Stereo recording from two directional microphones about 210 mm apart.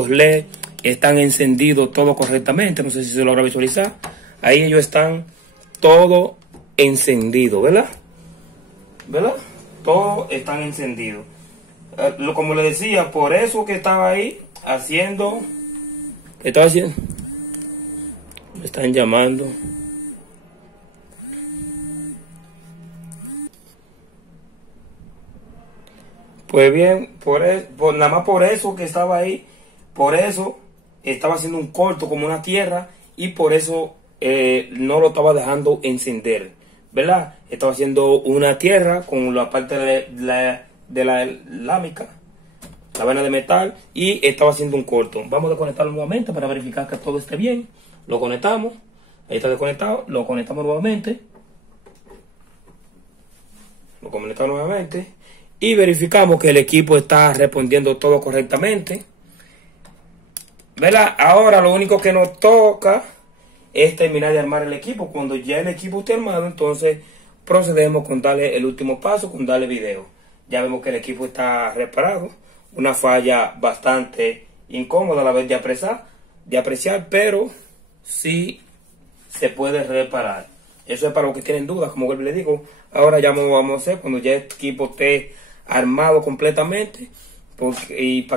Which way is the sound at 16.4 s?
35° right (ahead or behind).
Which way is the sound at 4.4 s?
50° right (ahead or behind).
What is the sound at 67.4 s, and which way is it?
A man's voice, 40° right (ahead or behind).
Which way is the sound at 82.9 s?
40° right (ahead or behind).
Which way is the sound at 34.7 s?
25° right (ahead or behind).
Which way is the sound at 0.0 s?
35° right (ahead or behind).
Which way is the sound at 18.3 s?
35° right (ahead or behind).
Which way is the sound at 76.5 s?
30° right (ahead or behind).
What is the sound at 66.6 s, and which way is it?
Speech, 25° right (ahead or behind).